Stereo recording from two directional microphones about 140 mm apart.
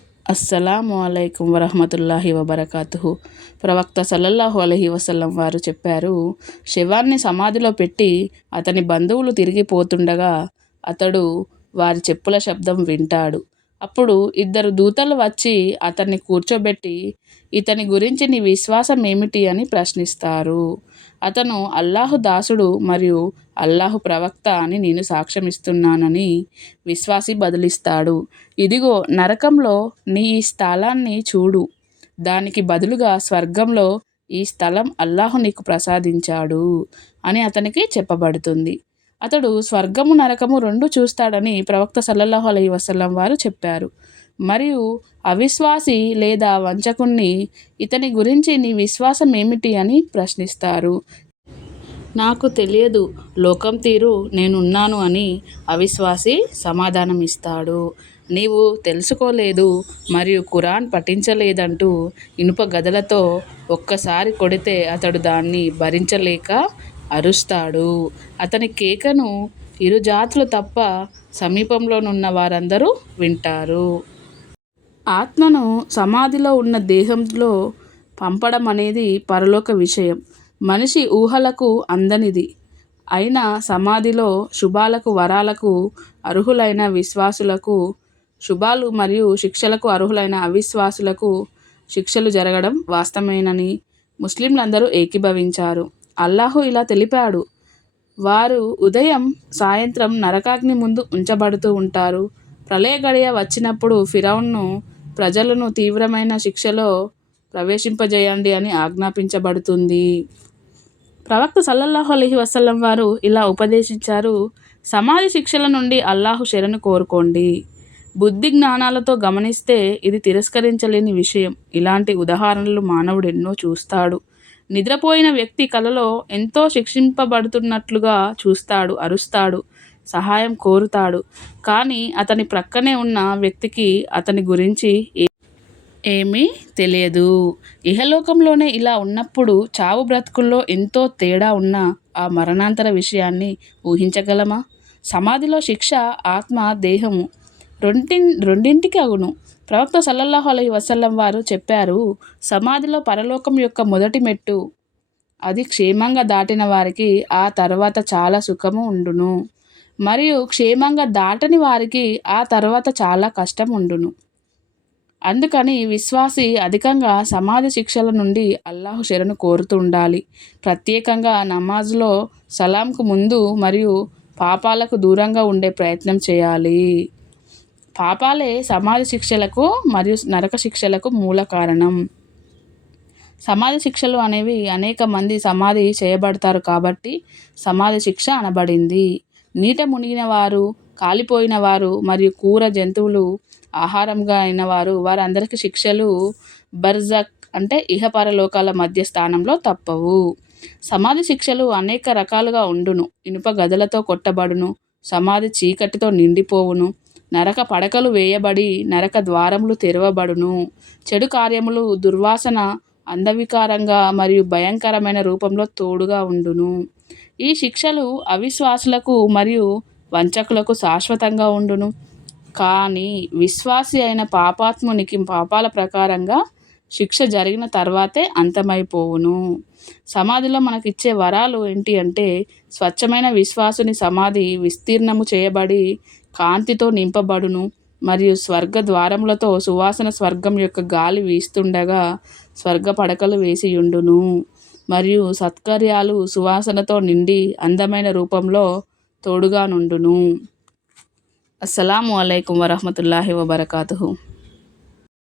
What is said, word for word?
అస్సలాము అలైకుం వరహమతుల్లాహి వబరకాతుహు. ప్రవక్త సల్లల్లాహు అలైహి వసల్లం వారు చెప్పారు, శవాన్ని సమాధిలో పెట్టి అతని బంధువులు తిరిగిపోతుండగా అతడు వారి చెప్పుల శబ్దం వింటాడు. అప్పుడు ఇద్దరు దూతలు వచ్చి అతన్ని కూర్చోబెట్టి ఇతని గురించి నీ విశ్వాసం ఏమిటి అని ప్రశ్నిస్తారు. అతను అల్లాహు దాసుడు మరియు అల్లాహు ప్రవక్త అని నేను సాక్ష్యమిస్తున్నానని విశ్వాసి బదులిస్తాడు. ఇదిగో నరకంలో నీ ఈ స్థలాన్ని చూడు, దానికి బదులుగా స్వర్గంలో ఈ స్థలం అల్లాహు నీకు ప్రసాదించాడు అని అతనికి చెప్పబడుతుంది. అతడు స్వర్గము నరకము రెండు చూస్తాడని ప్రవక్త సల్లల్లాహు అలైహి వసల్లం వారు చెప్పారు. మరియు అవిశ్వాసి లేదా వంచకుణ్ణి ఇతని గురించి నీ విశ్వాసం ఏమిటి అని ప్రశ్నిస్తారు. నాకు తెలియదు, లోకం తీరు నేనున్నాను అని అవిశ్వాసి సమాధానమిస్తాడు. నీవు తెలుసుకోలేదు మరియు ఖురాన్ పఠించలేదంటూ ఇనుప గదలతో ఒక్కసారి కొడితే అతడు దాన్ని భరించలేక అరుస్తాడు. అతని కేకను ఇరు జాతులు తప్ప సమీపంలోనున్న వారందరూ వింటారు. ఆత్మను సమాధిలో ఉన్న దేహంలో పంపడం అనేది పరలోక విషయం. మనిషి ఊహలకు అందనిది. అయినా సమాధిలో శుభాలకు వరాలకు అర్హులైన విశ్వాసులకు శుభాలు మరియు శిక్షలకు అర్హులైన అవిశ్వాసులకు శిక్షలు జరగడం వాస్తవమేనని ముస్లింలందరూ ఏకీభవించారు. అల్లాహు ఇలా తెలిపాడు, వారు ఉదయం సాయంత్రం నరకాగ్ని ముందు ఉంచబడుతూ ఉంటారు. ప్రళయ గడియ వచ్చినప్పుడు ఫిరౌన్ను ప్రజలను తీవ్రమైన శిక్షలో ప్రవేశింపజేయండి అని ఆజ్ఞాపించబడుతుంది. ప్రవక్త సల్లల్లాహు అలైహి వసల్లం వారు ఇలా ఉపదేశించారు, సమాధి శిక్షల నుండి అల్లాహు శరణు కోరుకోండి. బుద్ధి జ్ఞానాలతో గమనిస్తే ఇది తిరస్కరించలేని విషయం. ఇలాంటి ఉదాహరణలు మానవుడు ఎన్నో చూస్తాడు. నిద్రపోయిన వ్యక్తి కలలో ఎంతో శిక్షింపబడుతున్నట్లుగా చూస్తాడు, అరుస్తాడు, సహాయం కోరుతాడు. కానీ అతని ప్రక్కనే ఉన్న వ్యక్తికి అతని గురించి ఏమీ తెలియదు. ఇహలోకంలోనే ఇలా ఉన్నప్పుడు చావు బ్రతుకుల్లో ఎంతో తేడా ఉన్న ఆ మరణాంతర విషయాన్ని ఊహించగలమా? సమాధిలో శిక్ష ఆత్మ దేహము రెండి రెండింటికి అగును. ప్రవక్త సల్లల్లాహు అలైహి వసల్లం వారు చెప్పారు, సమాధిలో పరలోకం యొక్క మొదటి మెట్టు. అది క్షేమంగా దాటిన వారికి ఆ తర్వాత చాలా సుఖము ఉండును, మరియు క్షేమంగా దాటని వారికి ఆ తర్వాత చాలా కష్టం ఉండును. అందుకని విశ్వాసి అధికంగా సమాధి శిక్షల నుండి అల్లాహు శరణు కోరుతూ ఉండాలి. ప్రత్యేకంగా నమాజ్లో సలాంకు ముందు మరియు పాపాలకు దూరంగా ఉండే ప్రయత్నం చేయాలి. పాపాలే సమాధి శిక్షలకు మరియు నరక శిక్షలకు మూల కారణం. సమాధి శిక్షలు అనేవి అనేక మంది సమాధి చేయబడతారు కాబట్టి సమాధి శిక్ష అనబడింది. నీట మునిగిన వారు, కాలిపోయిన వారు మరియు కూర జంతువులు ఆహారంగా అయిన వారు వారందరికీ శిక్షలు బర్జక్ అంటే ఇహపరలోకాల మధ్య స్థానంలో తప్పవు. సమాధి శిక్షలు అనేక రకాలుగా ఉండును. ఇనుప గదలతో కొట్టబడును, సమాధి చీకటితో నిండిపోవును, నరక పడకలు వేయబడి నరక ద్వారములు తెరవబడును, చెడు కార్యములు దుర్వాసన అందవికారంగా మరియు భయంకరమైన రూపంలో తోడుగా ఉండును. ఈ శిక్షలు అవిశ్వాసులకు మరియు వంచకులకు శాశ్వతంగా ఉండును. కానీ విశ్వాసి అయిన పాపాత్మునికి పాపాల ప్రకారంగా శిక్ష జరిగిన తర్వాతే అంతమైపోవును. సమాధిలో మనకిచ్చే వరాలు ఏంటి అంటే, స్వచ్ఛమైన విశ్వాసుని సమాధి విస్తీర్ణము చేయబడి కాంతితో నింపబడును మరియు స్వర్గ ద్వారములతో సువాసన స్వర్గం యొక్క గాలి వీస్తుండగా స్వర్గ పడకలు వేసియుండును మరియు సత్కార్యాలు సువాసనతో నిండి అందమైన రూపంలో తోడుగా నుండును. అస్సలాము అలైకుం వరహమతుల్లాహి వబరకాతుహు.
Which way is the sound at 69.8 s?
45° left (ahead or behind).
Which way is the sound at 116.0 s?
10° left (ahead or behind).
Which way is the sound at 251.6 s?
20° left (ahead or behind).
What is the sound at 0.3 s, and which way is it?
A woman's voice, 40° left (ahead or behind).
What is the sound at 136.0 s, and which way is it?
Speech, 65° left (ahead or behind).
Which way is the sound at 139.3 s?
40° left (ahead or behind).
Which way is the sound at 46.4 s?
35° left (ahead or behind).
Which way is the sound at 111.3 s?
20° left (ahead or behind).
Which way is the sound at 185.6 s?
30° left (ahead or behind).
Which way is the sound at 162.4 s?
30° left (ahead or behind).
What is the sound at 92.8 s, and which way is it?
Speech, 25° left (ahead or behind).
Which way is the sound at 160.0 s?
30° left (ahead or behind).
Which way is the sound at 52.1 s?
40° left (ahead or behind).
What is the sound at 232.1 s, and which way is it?
Speech, 35° left (ahead or behind).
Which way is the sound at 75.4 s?
20° left (ahead or behind).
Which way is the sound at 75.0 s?
30° left (ahead or behind).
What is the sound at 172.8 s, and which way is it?
Speech, 20° left (ahead or behind).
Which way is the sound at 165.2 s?
35° left (ahead or behind).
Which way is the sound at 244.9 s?
30° left (ahead or behind).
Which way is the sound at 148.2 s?
25° left (ahead or behind).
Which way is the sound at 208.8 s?
35° left (ahead or behind).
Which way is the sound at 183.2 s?
35° left (ahead or behind).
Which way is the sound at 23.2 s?
35° left (ahead or behind).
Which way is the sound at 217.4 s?
35° left (ahead or behind).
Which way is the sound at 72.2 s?
45° left (ahead or behind).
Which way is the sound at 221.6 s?
25° left (ahead or behind).